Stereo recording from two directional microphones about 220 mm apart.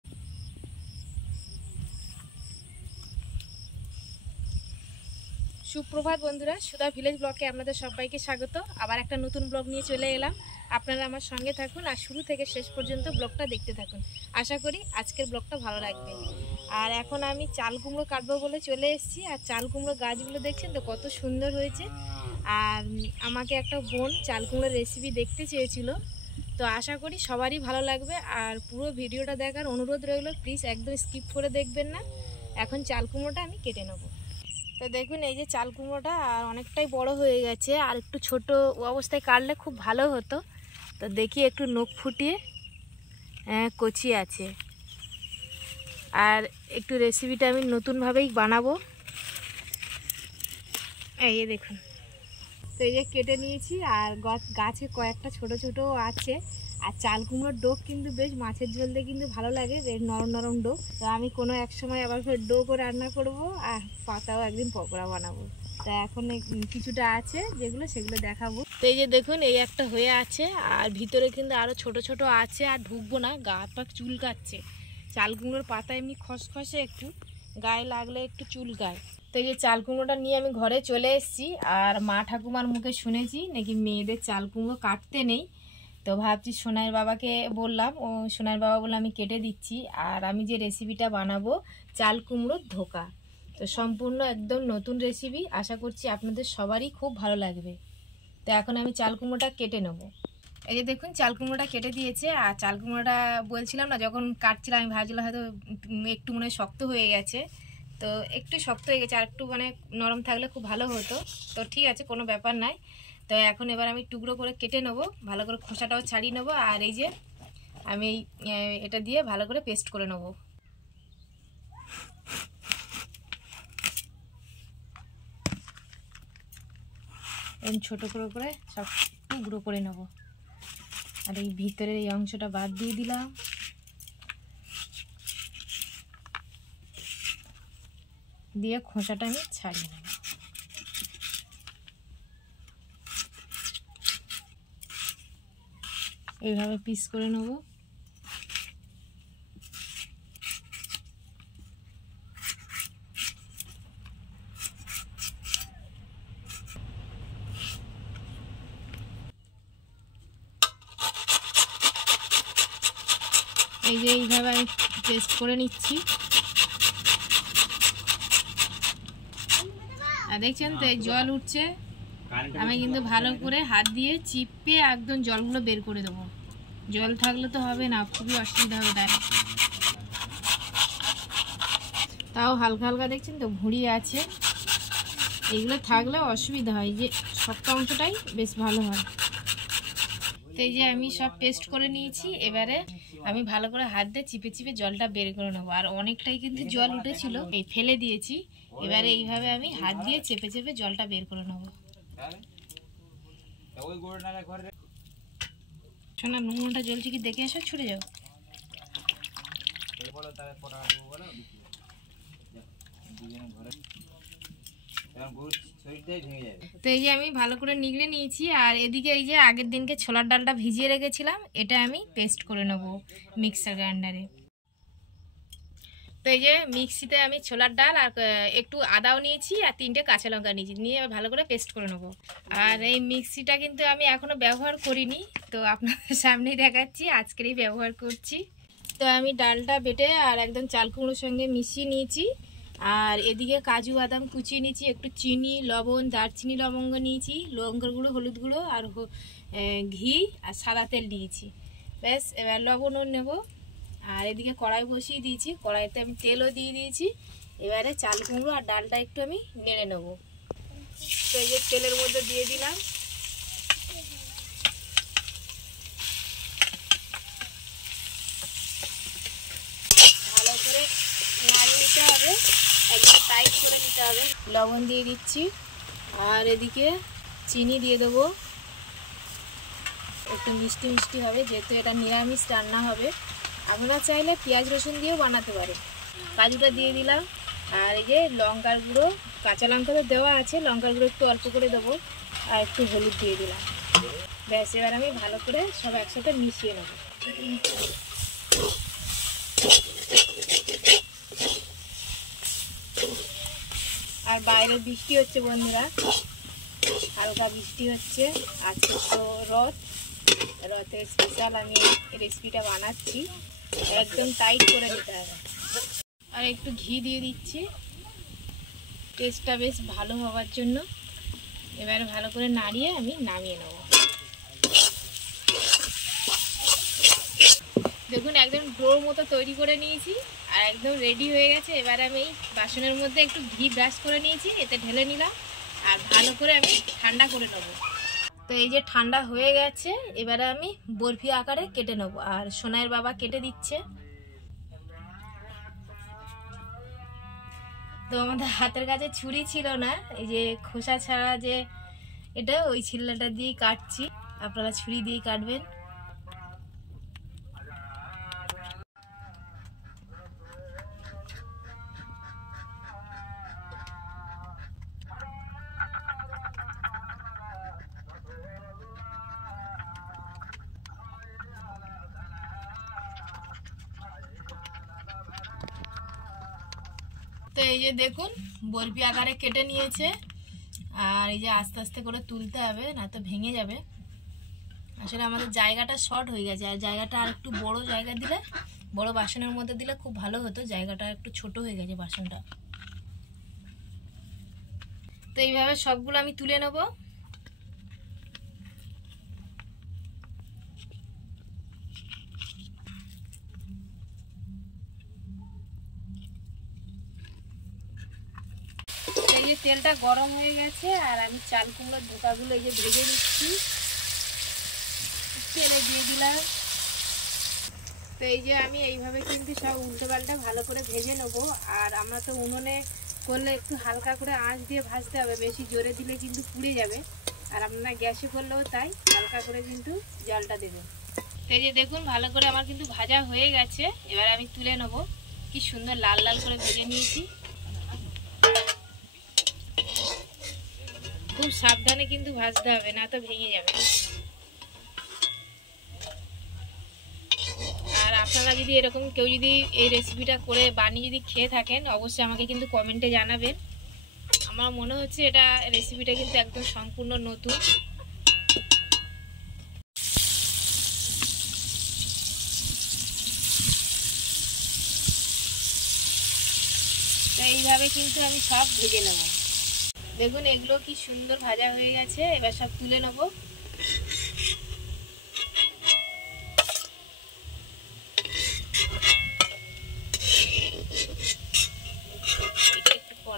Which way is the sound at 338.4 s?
15° left (ahead or behind).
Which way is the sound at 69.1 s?
35° right (ahead or behind).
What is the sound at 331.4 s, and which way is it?
Speech, 50° right (ahead or behind).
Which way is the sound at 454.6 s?
40° right (ahead or behind).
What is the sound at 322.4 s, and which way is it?
Speech, 15° right (ahead or behind).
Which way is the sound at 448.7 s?
45° right (ahead or behind).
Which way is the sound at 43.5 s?
5° right (ahead or behind).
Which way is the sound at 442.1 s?
45° right (ahead or behind).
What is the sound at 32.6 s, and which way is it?
Speech, centre (ahead or behind).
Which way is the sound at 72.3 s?
50° right (ahead or behind).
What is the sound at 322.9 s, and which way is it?
Speech, 30° right (ahead or behind).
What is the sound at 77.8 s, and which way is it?
Speech, 25° right (ahead or behind).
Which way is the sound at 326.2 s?
5° right (ahead or behind).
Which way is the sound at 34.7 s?
20° left (ahead or behind).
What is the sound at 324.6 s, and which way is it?
Stir, 5° right (ahead or behind).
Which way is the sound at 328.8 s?
45° right (ahead or behind).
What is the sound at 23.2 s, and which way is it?
Speech, 5° right (ahead or behind).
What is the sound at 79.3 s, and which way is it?
Speech, 10° left (ahead or behind).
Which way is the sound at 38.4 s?
5° right (ahead or behind).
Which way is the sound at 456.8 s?
40° right (ahead or behind).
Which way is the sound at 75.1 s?
15° right (ahead or behind).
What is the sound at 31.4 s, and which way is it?
Speech, 20° left (ahead or behind).